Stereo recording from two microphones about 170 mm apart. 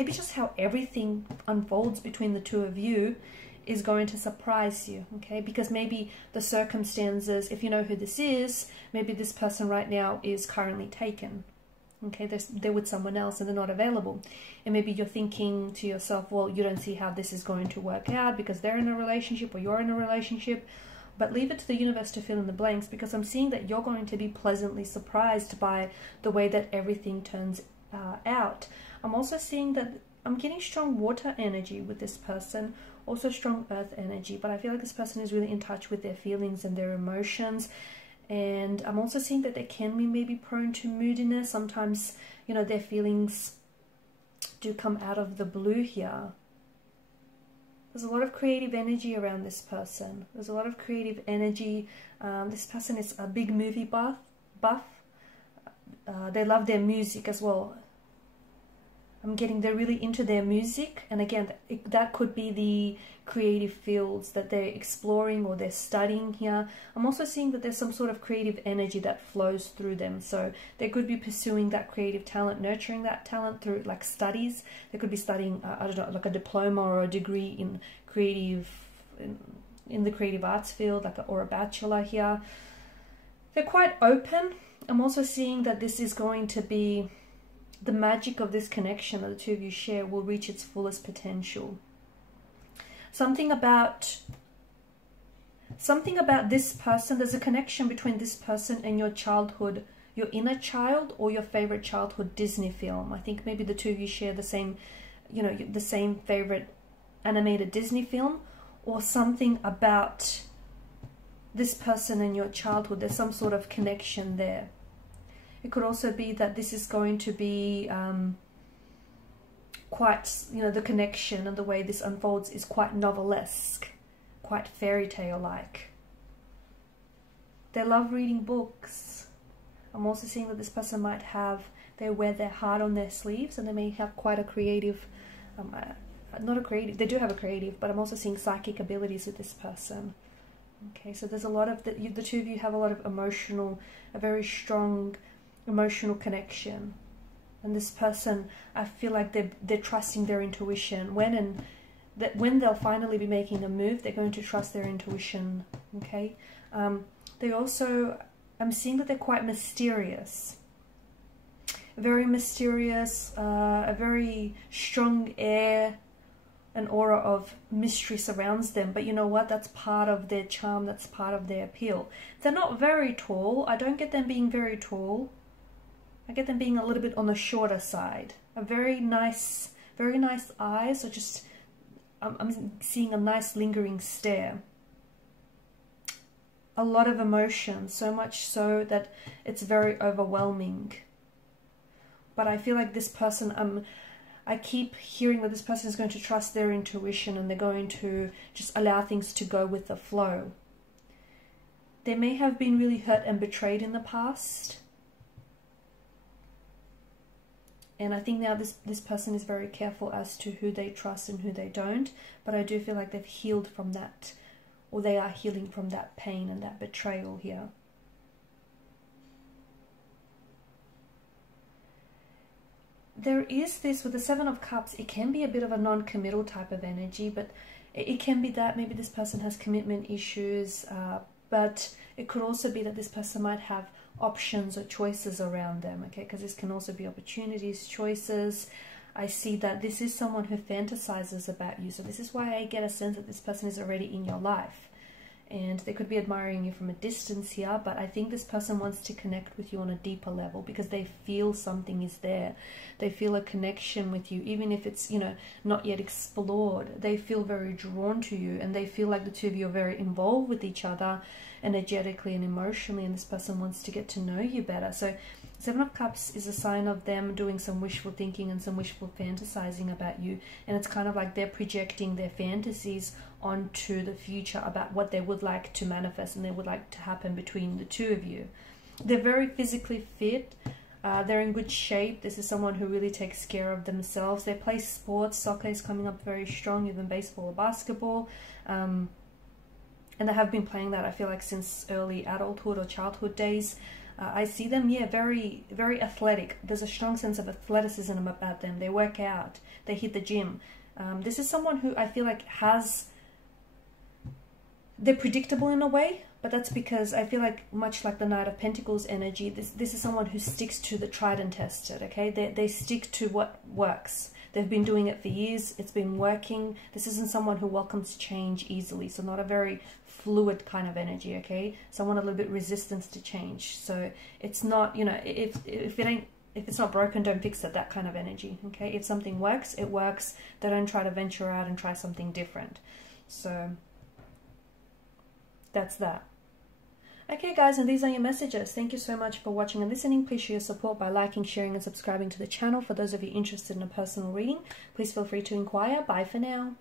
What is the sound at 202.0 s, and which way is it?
Speech, 45° right (ahead or behind).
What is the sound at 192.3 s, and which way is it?
Speech, 45° right (ahead or behind).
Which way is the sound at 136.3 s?
45° right (ahead or behind).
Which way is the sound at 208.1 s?
45° right (ahead or behind).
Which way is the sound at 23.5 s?
45° right (ahead or behind).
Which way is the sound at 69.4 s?
45° right (ahead or behind).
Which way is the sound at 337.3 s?
45° right (ahead or behind).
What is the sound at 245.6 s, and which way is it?
A woman's voice, 50° right (ahead or behind).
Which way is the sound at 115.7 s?
50° right (ahead or behind).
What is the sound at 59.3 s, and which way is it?
Speech, 45° right (ahead or behind).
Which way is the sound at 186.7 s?
50° right (ahead or behind).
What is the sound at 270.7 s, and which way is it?
Speech, 45° right (ahead or behind).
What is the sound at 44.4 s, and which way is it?
A woman's voice, 45° right (ahead or behind).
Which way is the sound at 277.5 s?
55° right (ahead or behind).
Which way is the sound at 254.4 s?
45° right (ahead or behind).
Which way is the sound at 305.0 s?
45° right (ahead or behind).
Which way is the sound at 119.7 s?
45° right (ahead or behind).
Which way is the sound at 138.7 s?
45° right (ahead or behind).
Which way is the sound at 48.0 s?
45° right (ahead or behind).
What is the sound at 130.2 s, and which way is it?
Speech, 50° right (ahead or behind).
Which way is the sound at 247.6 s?
50° right (ahead or behind).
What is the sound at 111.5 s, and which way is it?
A woman's voice, 50° right (ahead or behind).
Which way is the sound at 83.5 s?
50° right (ahead or behind).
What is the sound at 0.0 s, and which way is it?
A woman's voice, 50° right (ahead or behind).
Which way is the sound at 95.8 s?
50° right (ahead or behind).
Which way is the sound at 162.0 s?
45° right (ahead or behind).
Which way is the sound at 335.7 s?
45° right (ahead or behind).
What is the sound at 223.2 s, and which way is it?
Speech, 50° right (ahead or behind).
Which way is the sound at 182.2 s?
45° right (ahead or behind).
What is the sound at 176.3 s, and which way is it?
A woman's voice, 45° right (ahead or behind).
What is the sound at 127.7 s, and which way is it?
Speech, 50° right (ahead or behind).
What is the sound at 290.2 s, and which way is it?
A woman's voice, 45° right (ahead or behind).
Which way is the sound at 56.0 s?
45° right (ahead or behind).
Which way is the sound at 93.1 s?
50° right (ahead or behind).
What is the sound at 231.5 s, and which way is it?
A woman's voice, 50° right (ahead or behind).